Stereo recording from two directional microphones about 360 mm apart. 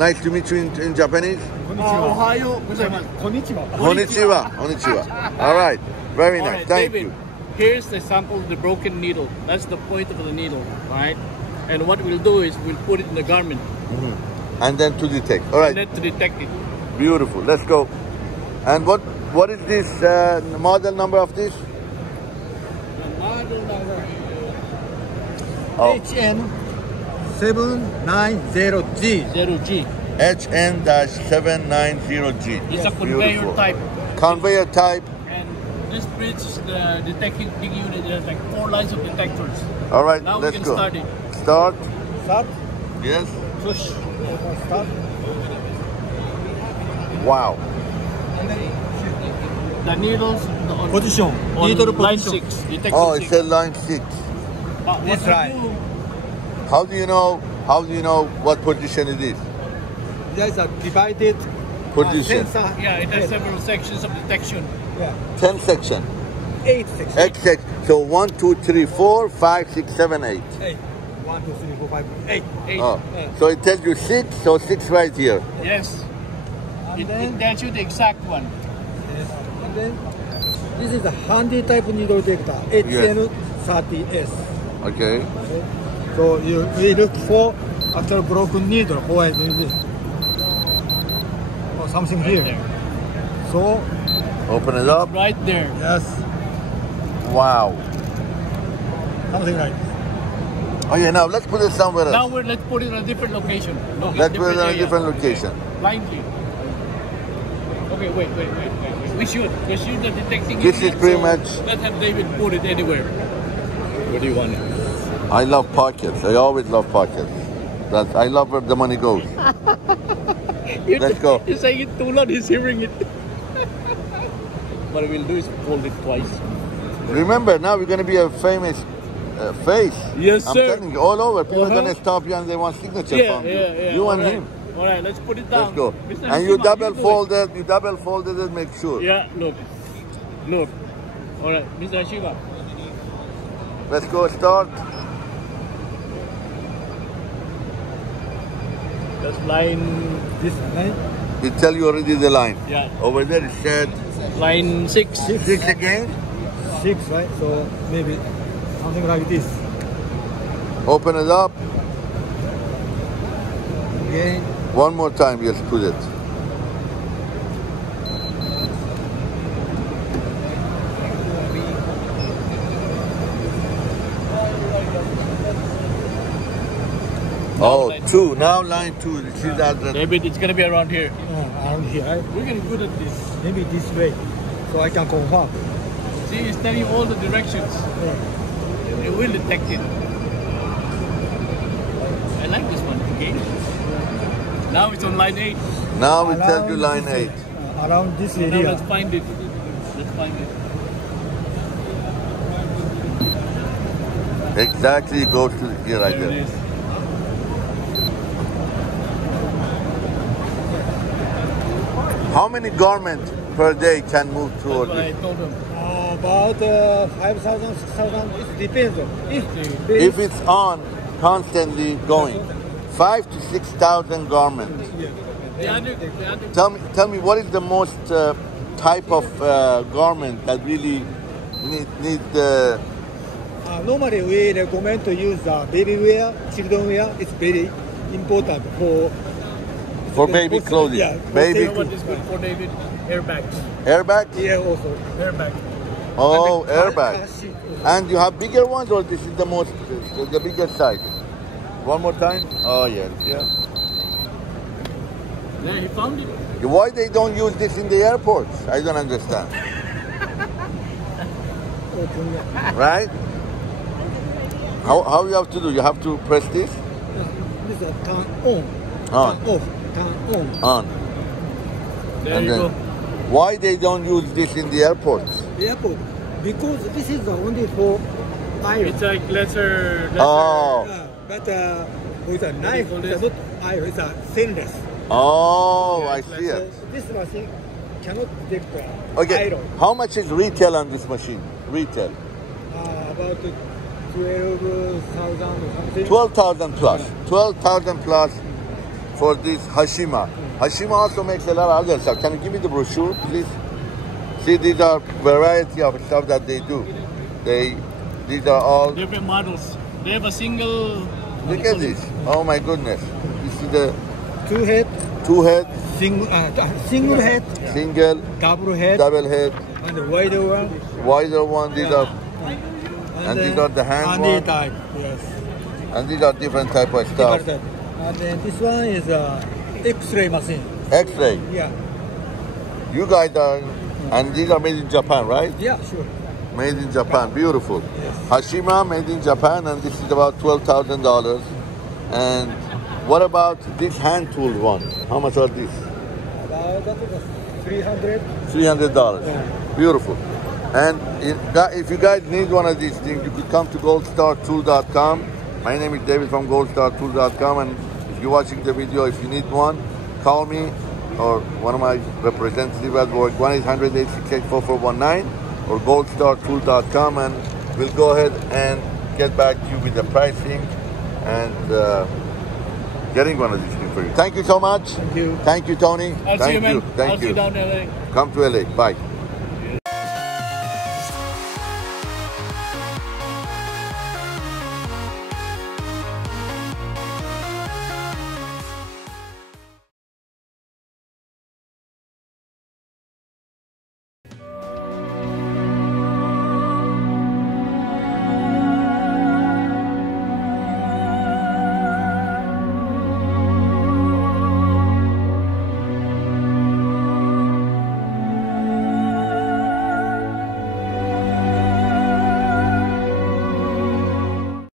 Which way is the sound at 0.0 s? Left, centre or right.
Centre.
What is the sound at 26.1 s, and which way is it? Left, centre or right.
Speech, left.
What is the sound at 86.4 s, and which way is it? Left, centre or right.
Speech, left.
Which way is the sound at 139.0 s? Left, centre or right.
Left.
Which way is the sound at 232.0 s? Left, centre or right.
Centre.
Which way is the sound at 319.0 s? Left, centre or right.
Centre.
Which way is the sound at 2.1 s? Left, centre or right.
Centre.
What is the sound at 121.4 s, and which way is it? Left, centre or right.
Speech, left.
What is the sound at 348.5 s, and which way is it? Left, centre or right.
A man's voice, centre.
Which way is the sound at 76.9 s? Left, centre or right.
Left.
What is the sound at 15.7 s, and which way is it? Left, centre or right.
Speech, left.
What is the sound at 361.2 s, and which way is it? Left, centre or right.
Speech, centre.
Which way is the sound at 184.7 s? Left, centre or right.
Left.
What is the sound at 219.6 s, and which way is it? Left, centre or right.
Speech, centre.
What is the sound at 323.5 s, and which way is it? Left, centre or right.
Speech, centre.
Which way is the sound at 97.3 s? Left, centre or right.
Centre.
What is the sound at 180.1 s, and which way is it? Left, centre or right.
Speech, left.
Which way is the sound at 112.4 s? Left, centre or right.
Left.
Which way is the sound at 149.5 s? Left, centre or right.
Left.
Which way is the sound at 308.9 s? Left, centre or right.
Centre.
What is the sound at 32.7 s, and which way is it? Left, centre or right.
Speech, left.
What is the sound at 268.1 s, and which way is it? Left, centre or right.
Speech, left.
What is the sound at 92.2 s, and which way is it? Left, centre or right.
A man's voice, left.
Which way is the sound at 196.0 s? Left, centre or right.
Centre.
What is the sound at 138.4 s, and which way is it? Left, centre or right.
Speech, centre.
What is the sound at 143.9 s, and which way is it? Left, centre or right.
Speech, centre.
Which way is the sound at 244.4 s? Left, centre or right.
Left.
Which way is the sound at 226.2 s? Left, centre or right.
Centre.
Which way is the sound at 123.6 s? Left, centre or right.
Left.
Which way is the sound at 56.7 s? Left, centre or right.
Centre.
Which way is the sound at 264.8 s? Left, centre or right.
Centre.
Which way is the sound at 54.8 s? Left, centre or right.
Left.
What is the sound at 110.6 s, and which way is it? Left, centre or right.
Speech, centre.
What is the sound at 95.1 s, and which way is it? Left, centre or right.
Speech, centre.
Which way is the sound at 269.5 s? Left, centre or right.
Left.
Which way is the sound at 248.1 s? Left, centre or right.
Centre.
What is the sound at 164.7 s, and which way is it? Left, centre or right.
Speech, centre.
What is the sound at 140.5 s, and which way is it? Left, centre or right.
Speech, left.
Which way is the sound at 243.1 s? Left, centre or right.
Centre.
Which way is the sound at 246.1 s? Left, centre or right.
Centre.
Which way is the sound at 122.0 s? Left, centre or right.
Left.